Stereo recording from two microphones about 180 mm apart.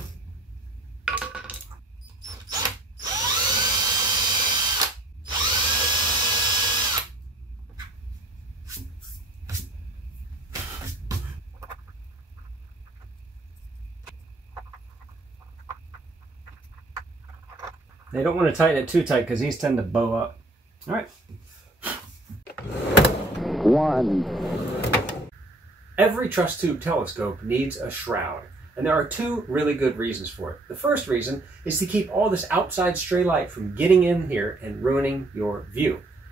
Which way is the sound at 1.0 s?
5° right (ahead or behind).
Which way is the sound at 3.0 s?
20° right (ahead or behind).